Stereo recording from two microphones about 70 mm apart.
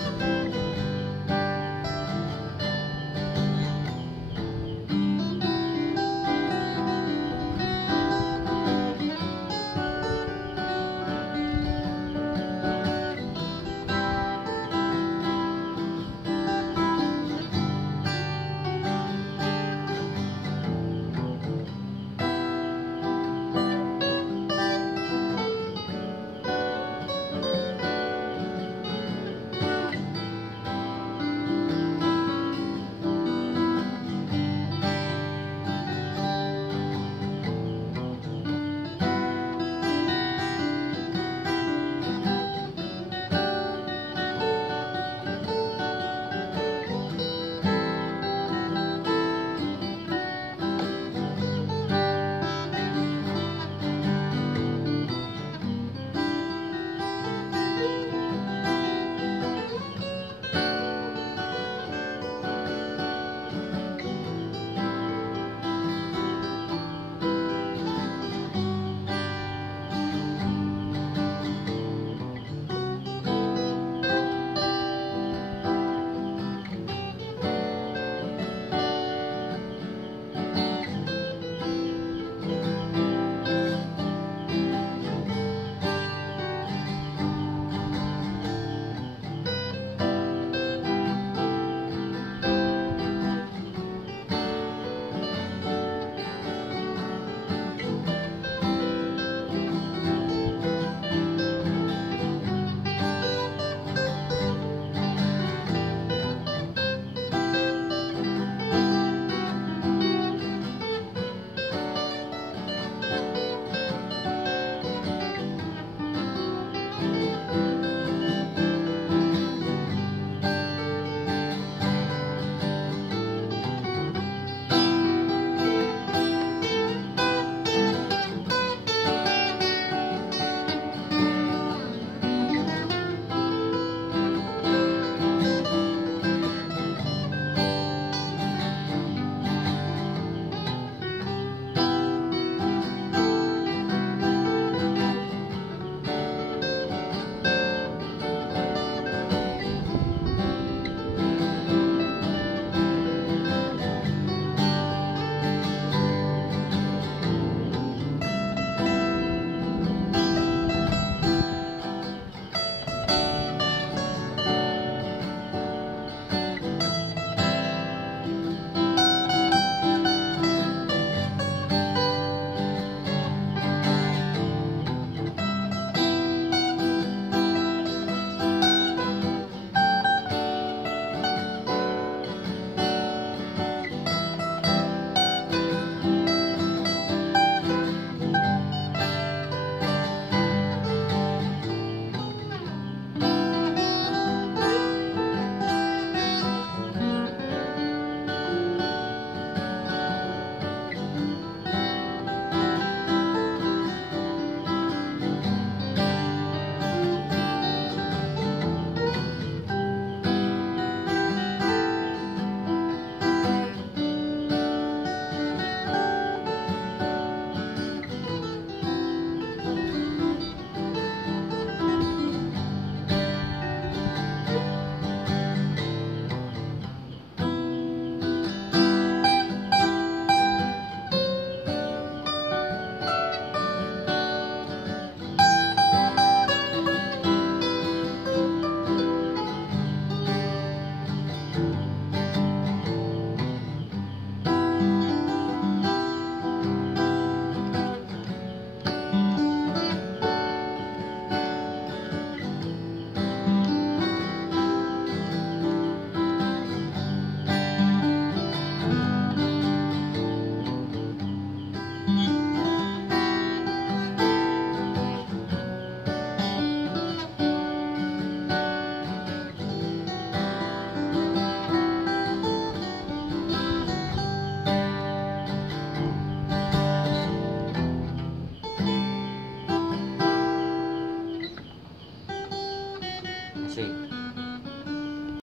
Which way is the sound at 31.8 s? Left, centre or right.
Right.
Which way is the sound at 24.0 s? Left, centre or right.
Left.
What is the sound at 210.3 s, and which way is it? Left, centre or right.
Music, right.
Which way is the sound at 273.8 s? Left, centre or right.
Left.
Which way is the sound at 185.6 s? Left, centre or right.
Right.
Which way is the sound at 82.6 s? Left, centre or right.
Right.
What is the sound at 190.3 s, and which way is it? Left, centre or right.
Music, right.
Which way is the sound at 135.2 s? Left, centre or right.
Right.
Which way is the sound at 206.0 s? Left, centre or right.
Right.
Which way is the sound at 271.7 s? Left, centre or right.
Left.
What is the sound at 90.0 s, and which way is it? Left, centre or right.
Music, right.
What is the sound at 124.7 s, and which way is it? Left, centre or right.
Music, right.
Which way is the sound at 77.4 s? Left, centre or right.
Right.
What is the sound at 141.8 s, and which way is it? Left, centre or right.
Music, right.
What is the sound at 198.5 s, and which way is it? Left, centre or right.
Music, right.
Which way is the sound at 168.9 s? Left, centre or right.
Left.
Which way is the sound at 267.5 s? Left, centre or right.
Right.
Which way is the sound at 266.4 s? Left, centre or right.
Left.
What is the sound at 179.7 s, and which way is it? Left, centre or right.
Music, left.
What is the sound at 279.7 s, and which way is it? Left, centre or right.
Music, right.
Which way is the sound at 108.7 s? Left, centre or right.
Right.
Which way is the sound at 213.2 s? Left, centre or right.
Right.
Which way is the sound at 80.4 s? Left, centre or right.
Right.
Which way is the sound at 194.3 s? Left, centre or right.
Right.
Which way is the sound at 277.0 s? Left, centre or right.
Right.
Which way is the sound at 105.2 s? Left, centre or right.
Right.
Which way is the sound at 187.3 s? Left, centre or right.
Left.